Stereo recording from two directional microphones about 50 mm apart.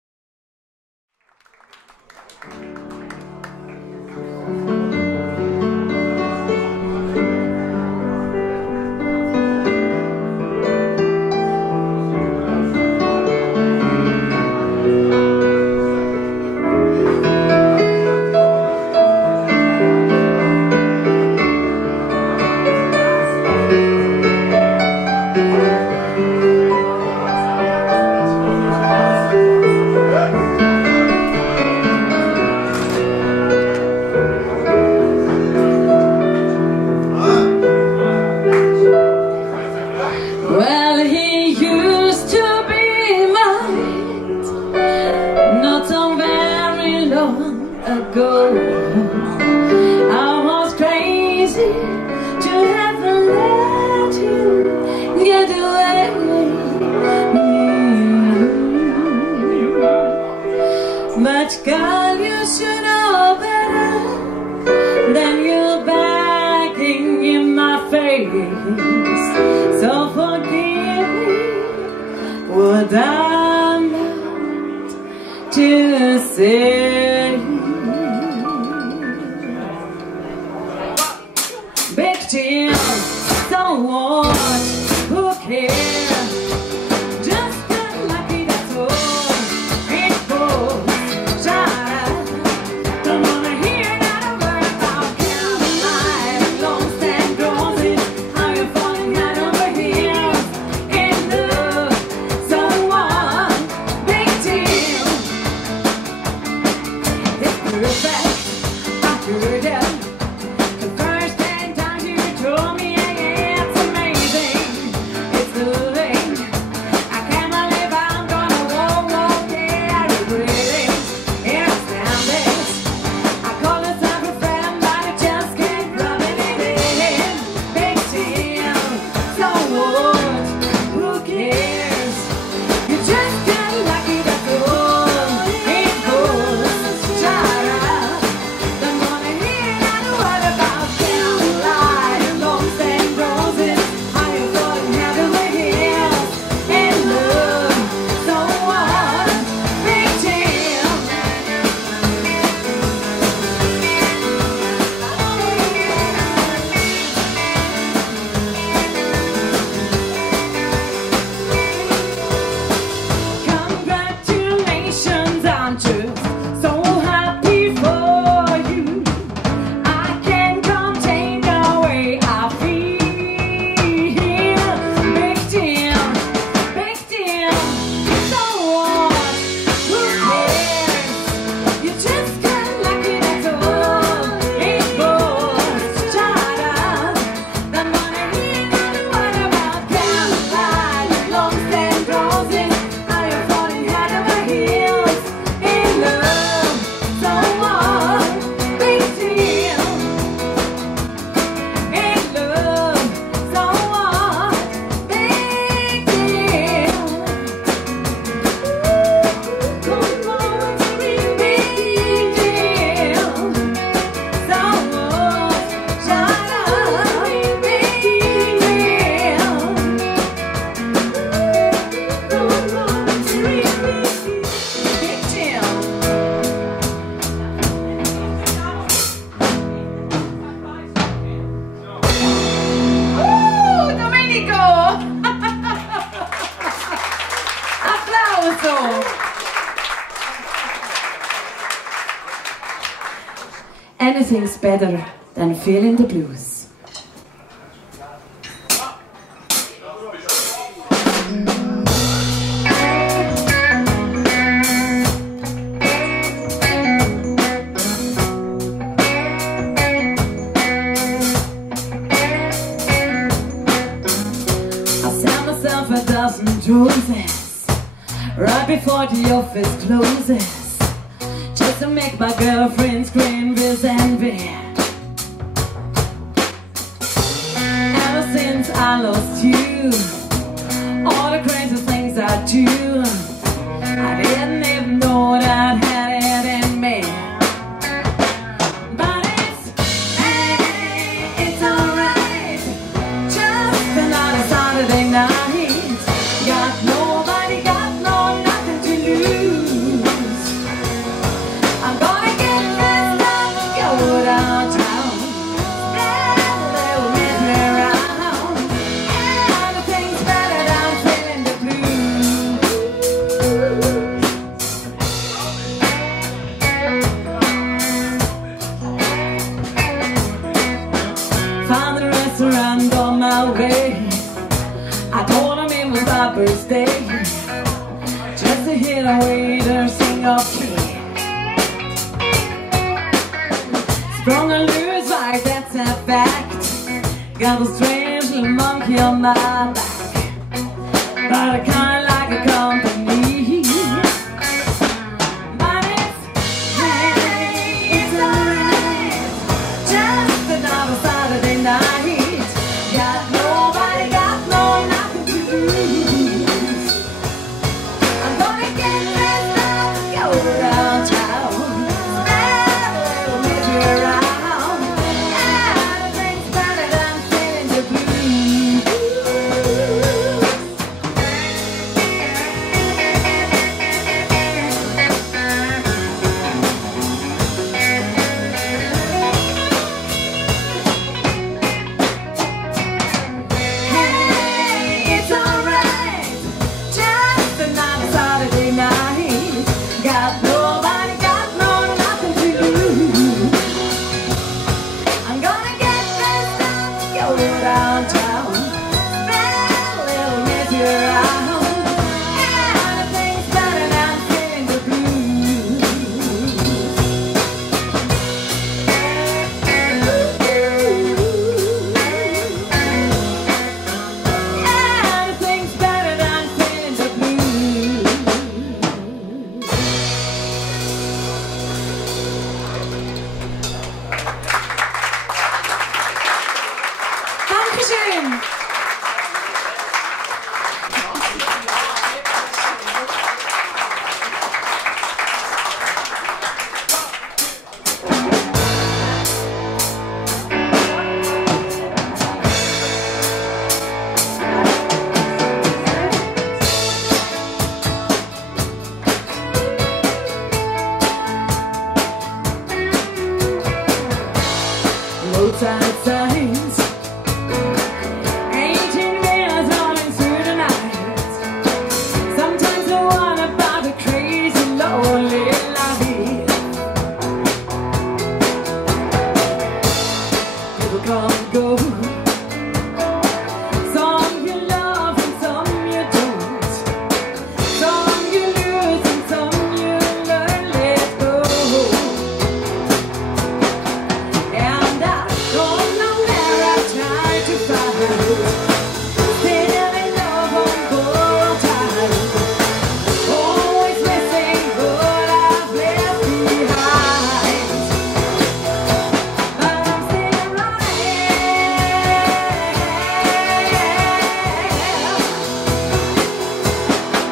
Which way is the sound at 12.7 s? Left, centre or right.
Left.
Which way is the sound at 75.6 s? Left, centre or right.
Right.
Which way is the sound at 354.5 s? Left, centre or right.
Right.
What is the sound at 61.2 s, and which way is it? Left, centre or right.
Music, right.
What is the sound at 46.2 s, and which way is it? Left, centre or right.
Music, centre.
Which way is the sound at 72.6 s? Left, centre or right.
Right.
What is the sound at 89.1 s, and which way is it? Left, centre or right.
Music, centre.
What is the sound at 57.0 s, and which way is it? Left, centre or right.
Music, right.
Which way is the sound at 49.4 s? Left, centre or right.
Right.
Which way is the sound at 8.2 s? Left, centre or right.
Centre.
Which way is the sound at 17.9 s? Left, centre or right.
Right.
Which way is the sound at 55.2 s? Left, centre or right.
Right.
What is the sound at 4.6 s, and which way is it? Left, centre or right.
Music, left.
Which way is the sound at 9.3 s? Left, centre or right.
Left.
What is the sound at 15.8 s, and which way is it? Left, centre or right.
Music, centre.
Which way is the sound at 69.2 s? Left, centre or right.
Right.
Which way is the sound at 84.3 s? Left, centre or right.
Centre.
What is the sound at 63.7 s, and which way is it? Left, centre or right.
Music, right.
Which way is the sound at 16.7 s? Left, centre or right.
Centre.